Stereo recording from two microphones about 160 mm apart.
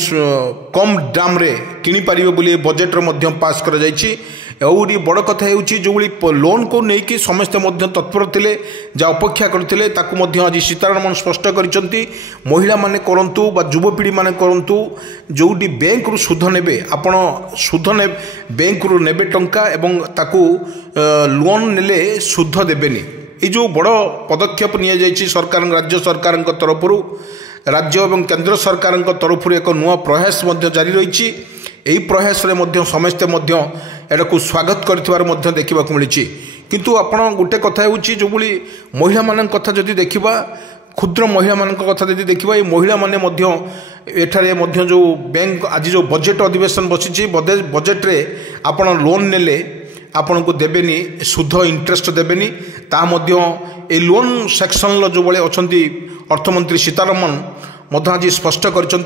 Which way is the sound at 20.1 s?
25° right (ahead or behind).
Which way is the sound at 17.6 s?
20° right (ahead or behind).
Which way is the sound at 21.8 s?
25° right (ahead or behind).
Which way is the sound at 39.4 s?
20° right (ahead or behind).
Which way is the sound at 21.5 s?
15° right (ahead or behind).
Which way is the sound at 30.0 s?
25° right (ahead or behind).